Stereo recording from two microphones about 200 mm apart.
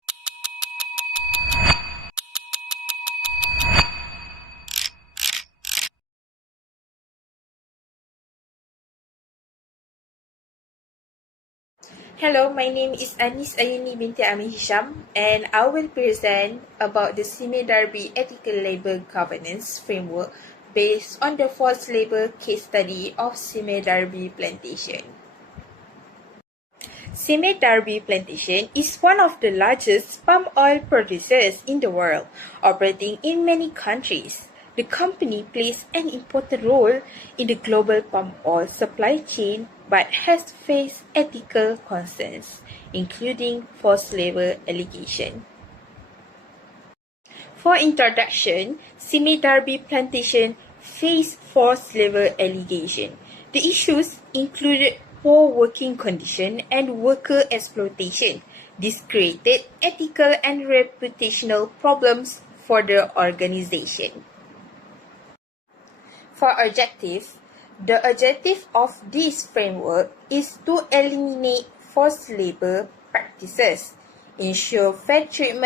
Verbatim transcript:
Hello, my name is Anis Ayuni binti Amir Hisham, and I will present about the Sime Darby Ethical Labor Governance Framework based on the forced labor case study of Sime Darby Plantation. Sime Darby Plantation is one of the largest palm oil producers in the world, operating in many countries. The company plays an important role in the global palm oil supply chain but has faced ethical concerns, including forced labor allegations. For introduction, Sime Darby Plantation faced forced labor allegations. The issues included poor working conditions and worker exploitation. This created ethical and reputational problems for the organization. For objectives, the objective of this framework is to eliminate forced labor practices, ensure fair treatment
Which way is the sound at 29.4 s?
45° right (ahead or behind).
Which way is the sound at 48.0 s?
10° left (ahead or behind).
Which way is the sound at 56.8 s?
10° left (ahead or behind).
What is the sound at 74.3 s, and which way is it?
A woman's voice, 15° left (ahead or behind).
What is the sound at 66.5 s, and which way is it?
A woman's voice, 15° left (ahead or behind).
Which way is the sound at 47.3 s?
10° left (ahead or behind).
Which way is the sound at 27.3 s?
45° right (ahead or behind).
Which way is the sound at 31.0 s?
10° left (ahead or behind).